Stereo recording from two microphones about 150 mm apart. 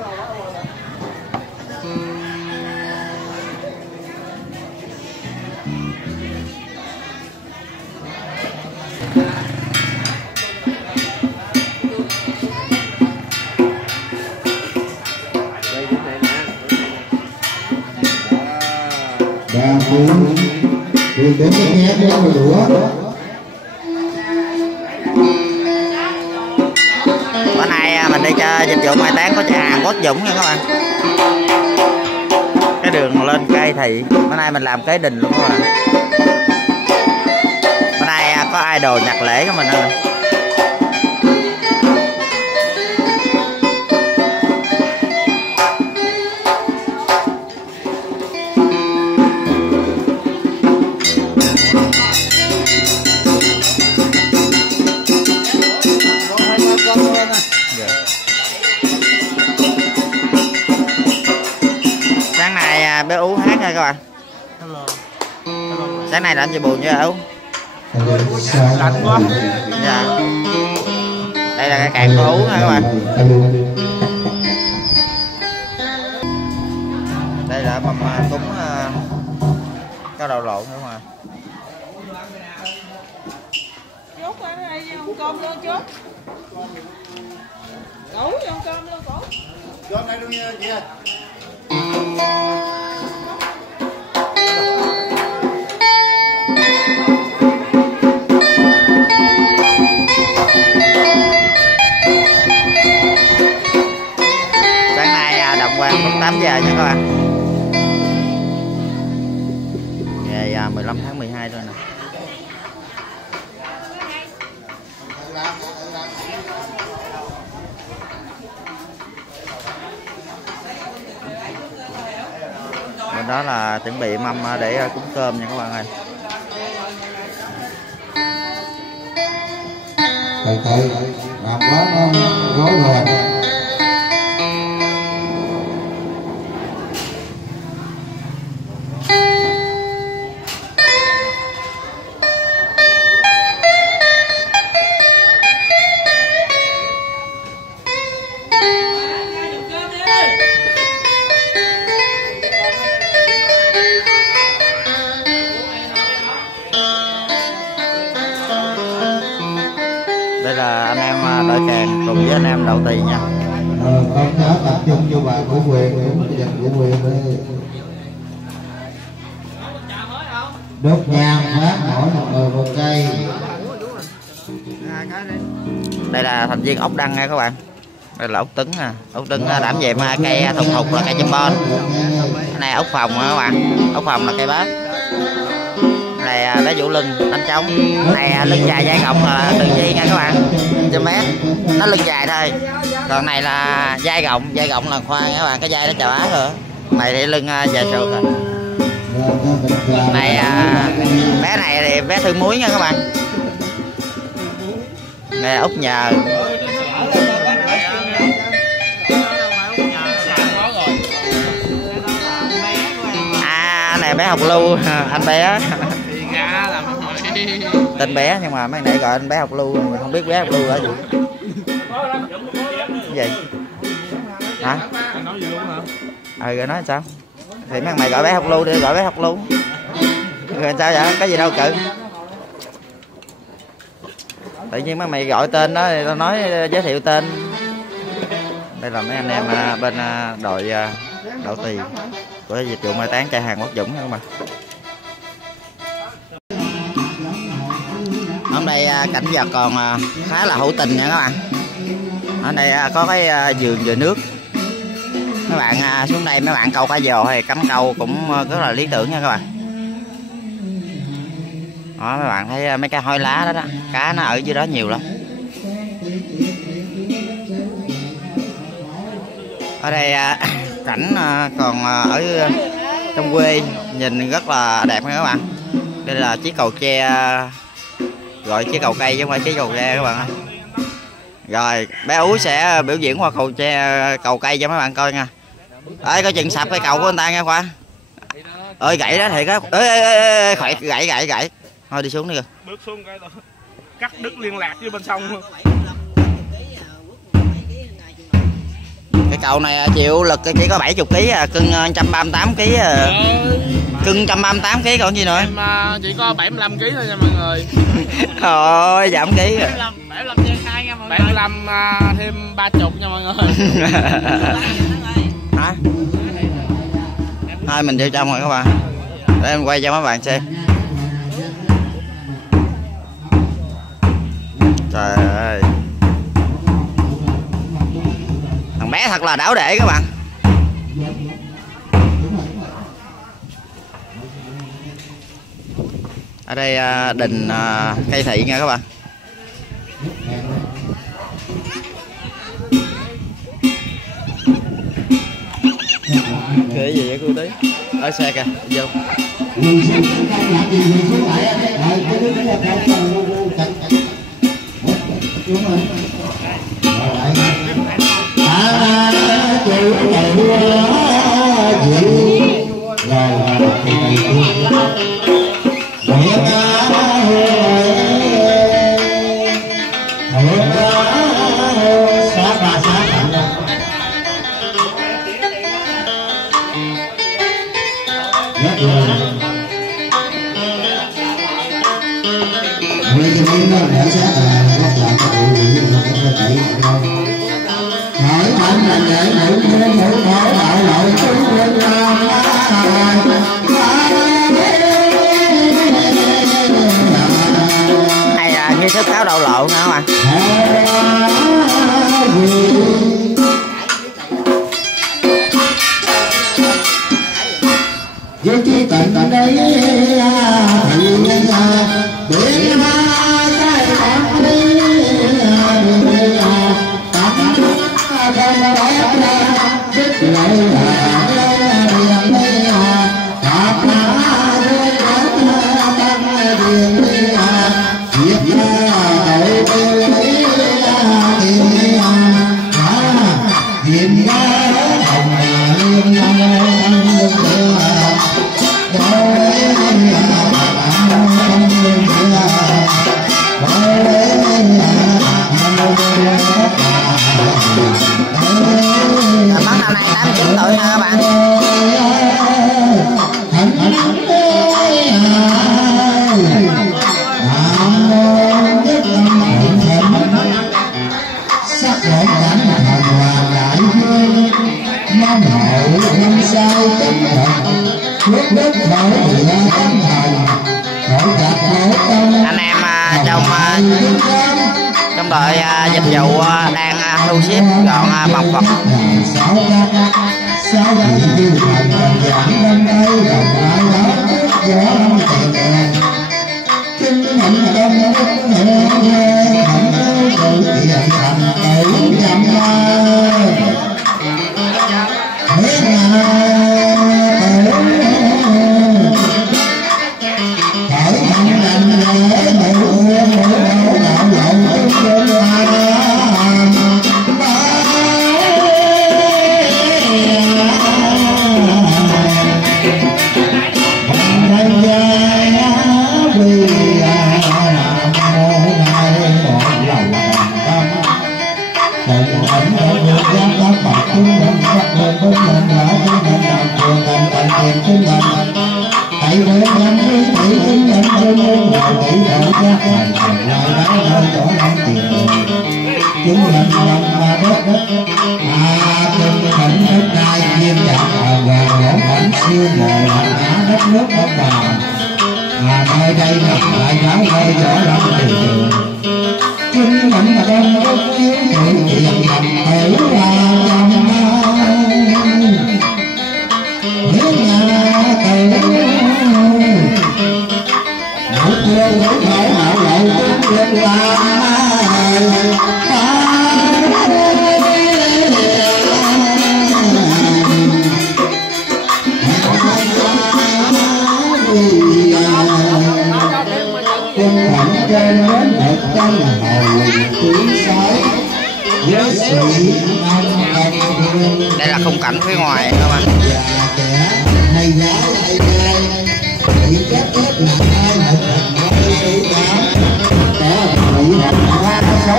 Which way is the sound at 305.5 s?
20° right (ahead or behind).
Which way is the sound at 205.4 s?
10° right (ahead or behind).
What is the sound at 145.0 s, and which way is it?
Music, 30° right (ahead or behind).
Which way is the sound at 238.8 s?
10° left (ahead or behind).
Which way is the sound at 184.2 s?
25° right (ahead or behind).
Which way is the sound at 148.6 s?
35° right (ahead or behind).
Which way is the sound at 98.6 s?
35° right (ahead or behind).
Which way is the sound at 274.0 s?
5° left (ahead or behind).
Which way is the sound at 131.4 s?
40° right (ahead or behind).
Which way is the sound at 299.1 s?
35° right (ahead or behind).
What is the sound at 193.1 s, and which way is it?
Speech, 5° left (ahead or behind).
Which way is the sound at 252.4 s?
25° left (ahead or behind).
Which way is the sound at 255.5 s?
30° left (ahead or behind).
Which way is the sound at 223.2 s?
20° left (ahead or behind).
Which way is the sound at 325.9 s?
15° right (ahead or behind).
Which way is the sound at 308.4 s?
Centre (ahead or behind).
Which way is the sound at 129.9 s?
40° right (ahead or behind).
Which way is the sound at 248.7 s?
30° left (ahead or behind).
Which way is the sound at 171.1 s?
15° right (ahead or behind).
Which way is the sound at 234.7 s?
10° left (ahead or behind).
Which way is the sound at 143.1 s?
5° left (ahead or behind).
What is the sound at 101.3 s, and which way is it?
Music, 35° right (ahead or behind).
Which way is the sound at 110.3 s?
10° left (ahead or behind).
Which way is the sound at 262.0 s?
15° left (ahead or behind).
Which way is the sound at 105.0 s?
10° left (ahead or behind).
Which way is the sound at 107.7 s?
40° right (ahead or behind).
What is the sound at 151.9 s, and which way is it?
Music, 85° right.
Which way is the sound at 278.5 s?
5° left (ahead or behind).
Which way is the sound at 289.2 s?
15° left (ahead or behind).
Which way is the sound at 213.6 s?
10° right (ahead or behind).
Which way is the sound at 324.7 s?
Centre (ahead or behind).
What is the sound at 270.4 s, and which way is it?
Speech, 20° left (ahead or behind).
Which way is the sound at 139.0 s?
40° right (ahead or behind).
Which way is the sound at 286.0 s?
Centre (ahead or behind).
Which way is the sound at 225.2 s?
20° right (ahead or behind).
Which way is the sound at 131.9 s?
40° right (ahead or behind).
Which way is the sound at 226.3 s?
15° left (ahead or behind).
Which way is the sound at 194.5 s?
30° right (ahead or behind).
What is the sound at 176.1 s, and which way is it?
Speech, 15° left (ahead or behind).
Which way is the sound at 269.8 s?
10° left (ahead or behind).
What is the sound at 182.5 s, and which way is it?
Speech, 5° right (ahead or behind).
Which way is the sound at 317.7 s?
10° left (ahead or behind).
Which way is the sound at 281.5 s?
5° left (ahead or behind).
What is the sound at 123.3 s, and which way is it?
A man's voice, 10° left (ahead or behind).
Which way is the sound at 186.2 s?
15° right (ahead or behind).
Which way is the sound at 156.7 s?
45° right (ahead or behind).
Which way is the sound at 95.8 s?
35° right (ahead or behind).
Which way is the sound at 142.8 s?
Centre (ahead or behind).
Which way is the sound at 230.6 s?
15° left (ahead or behind).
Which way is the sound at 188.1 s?
15° right (ahead or behind).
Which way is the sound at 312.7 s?
35° right (ahead or behind).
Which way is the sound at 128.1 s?
40° right (ahead or behind).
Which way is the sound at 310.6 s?
5° right (ahead or behind).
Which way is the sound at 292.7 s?
10° right (ahead or behind).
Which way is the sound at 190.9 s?
25° right (ahead or behind).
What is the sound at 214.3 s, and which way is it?
Speech, 10° right (ahead or behind).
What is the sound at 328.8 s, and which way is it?
Speech, 5° left (ahead or behind).